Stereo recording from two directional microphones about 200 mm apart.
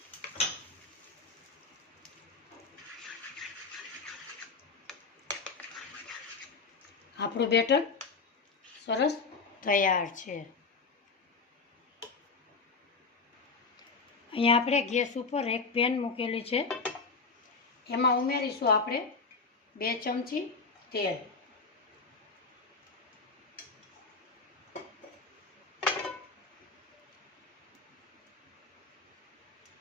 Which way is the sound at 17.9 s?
55° left (ahead or behind).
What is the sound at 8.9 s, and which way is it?
Speech, 55° left (ahead or behind).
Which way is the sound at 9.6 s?
40° left (ahead or behind).